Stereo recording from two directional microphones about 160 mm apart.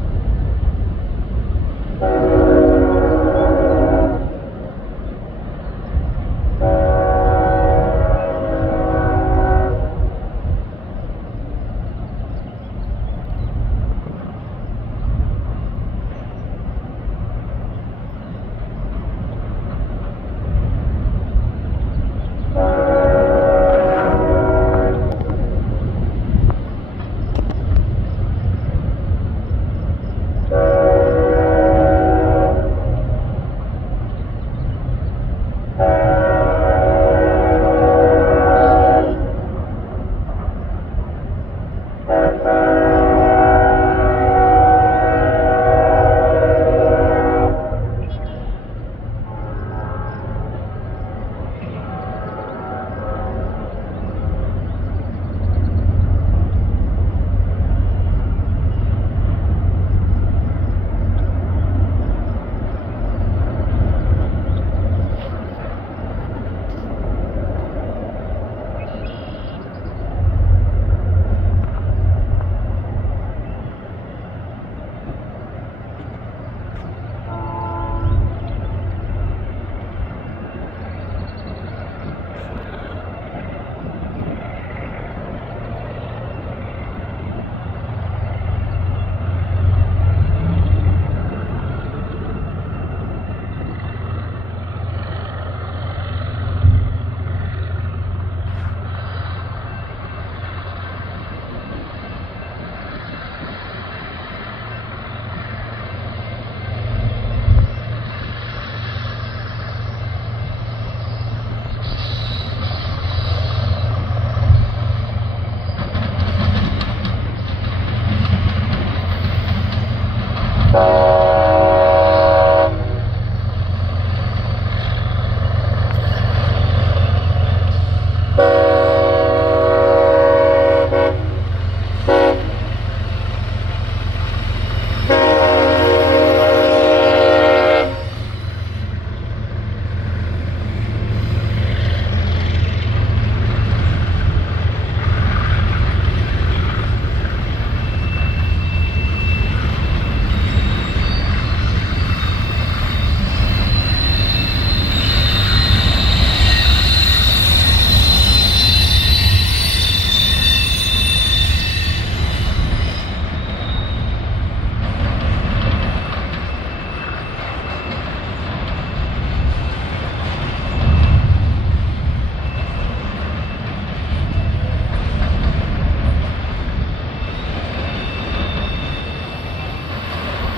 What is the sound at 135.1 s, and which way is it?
Train, 15° left (ahead or behind).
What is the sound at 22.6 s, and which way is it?
Train, 15° left (ahead or behind).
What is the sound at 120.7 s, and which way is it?
Train, 30° right (ahead or behind).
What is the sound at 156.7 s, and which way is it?
Train, 15° left (ahead or behind).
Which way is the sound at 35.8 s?
15° left (ahead or behind).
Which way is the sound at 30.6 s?
20° left (ahead or behind).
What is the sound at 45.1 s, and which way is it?
Train, 15° left (ahead or behind).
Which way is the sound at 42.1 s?
15° left (ahead or behind).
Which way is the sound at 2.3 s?
25° left (ahead or behind).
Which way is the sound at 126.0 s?
25° right (ahead or behind).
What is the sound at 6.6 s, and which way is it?
Train, 25° left (ahead or behind).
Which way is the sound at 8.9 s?
20° left (ahead or behind).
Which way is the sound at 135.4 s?
20° left (ahead or behind).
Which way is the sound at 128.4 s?
30° right (ahead or behind).